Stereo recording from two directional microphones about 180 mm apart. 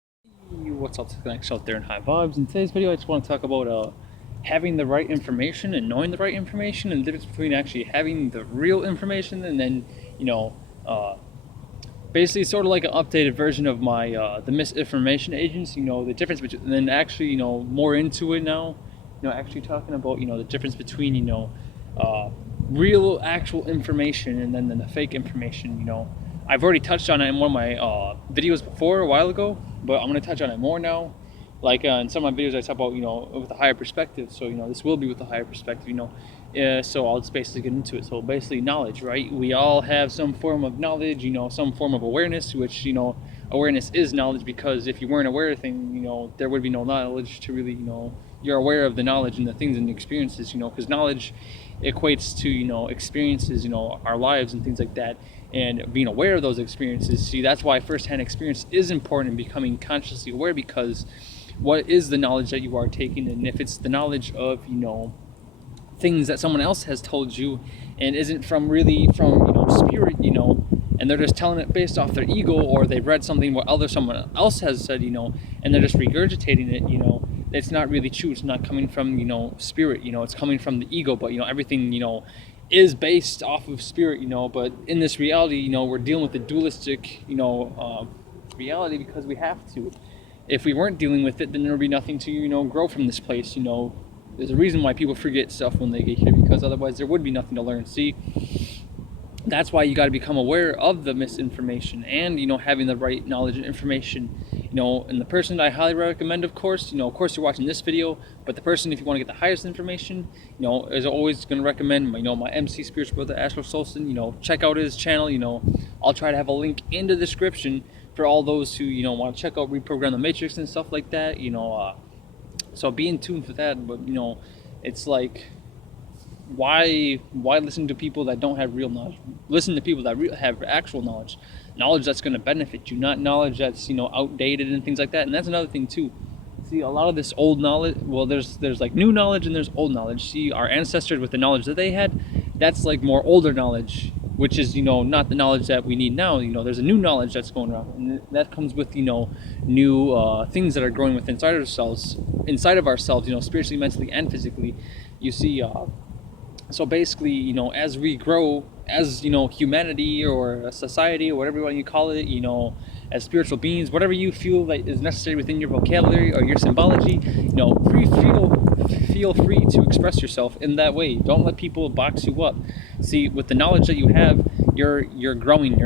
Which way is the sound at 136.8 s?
40° right (ahead or behind).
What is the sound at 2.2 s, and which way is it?
Speech, 15° right (ahead or behind).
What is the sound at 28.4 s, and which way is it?
Speech, 5° left (ahead or behind).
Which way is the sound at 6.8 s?
35° right (ahead or behind).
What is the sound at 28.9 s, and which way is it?
Speech, 30° right (ahead or behind).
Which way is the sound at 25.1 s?
5° left (ahead or behind).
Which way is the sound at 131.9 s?
35° right (ahead or behind).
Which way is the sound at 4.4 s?
Centre (ahead or behind).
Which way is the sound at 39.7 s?
40° right (ahead or behind).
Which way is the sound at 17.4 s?
30° right (ahead or behind).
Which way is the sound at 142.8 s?
35° right (ahead or behind).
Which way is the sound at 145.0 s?
35° right (ahead or behind).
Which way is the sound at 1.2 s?
40° right (ahead or behind).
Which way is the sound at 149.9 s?
35° right (ahead or behind).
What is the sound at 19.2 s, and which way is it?
Speech, 30° right (ahead or behind).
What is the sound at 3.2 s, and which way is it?
Speech, 40° right (ahead or behind).